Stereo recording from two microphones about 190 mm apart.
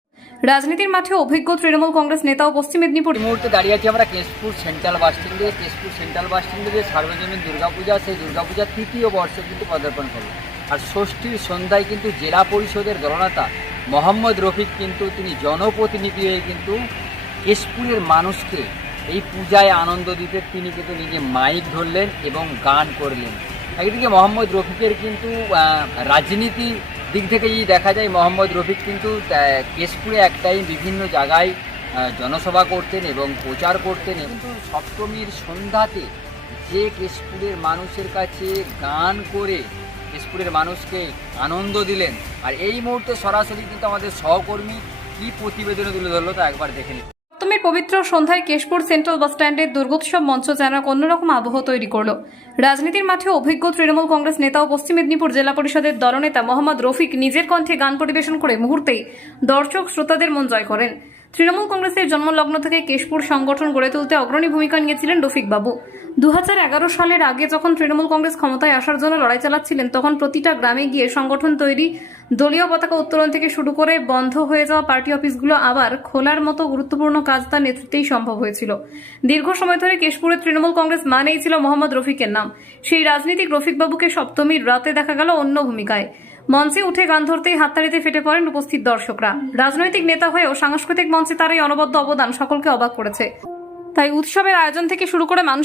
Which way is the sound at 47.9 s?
Centre (ahead or behind).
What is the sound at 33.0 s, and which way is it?
Speech, 30° right (ahead or behind).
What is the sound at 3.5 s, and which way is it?
Speech, 30° right (ahead or behind).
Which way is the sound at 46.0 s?
30° right (ahead or behind).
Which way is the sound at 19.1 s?
30° right (ahead or behind).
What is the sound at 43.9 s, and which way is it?
Speech, 5° right (ahead or behind).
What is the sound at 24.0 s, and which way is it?
Speech, 30° right (ahead or behind).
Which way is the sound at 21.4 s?
25° right (ahead or behind).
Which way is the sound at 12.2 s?
25° right (ahead or behind).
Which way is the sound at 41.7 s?
30° right (ahead or behind).